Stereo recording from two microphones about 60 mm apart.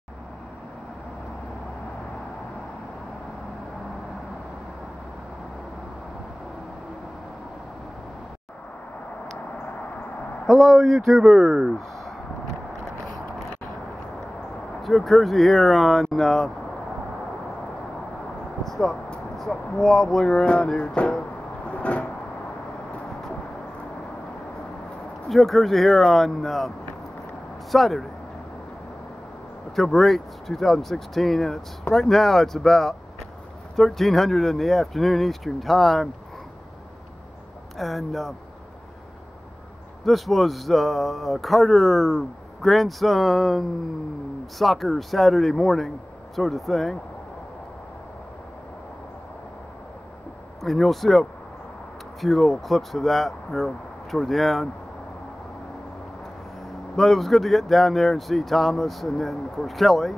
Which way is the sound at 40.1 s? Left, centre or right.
Centre.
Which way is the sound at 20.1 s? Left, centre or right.
Centre.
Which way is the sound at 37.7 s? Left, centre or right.
Centre.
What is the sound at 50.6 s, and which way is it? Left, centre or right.
Speech, centre.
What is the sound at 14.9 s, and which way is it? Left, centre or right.
Speech, centre.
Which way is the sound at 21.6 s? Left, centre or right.
Left.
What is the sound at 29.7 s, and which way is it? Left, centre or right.
Speech, centre.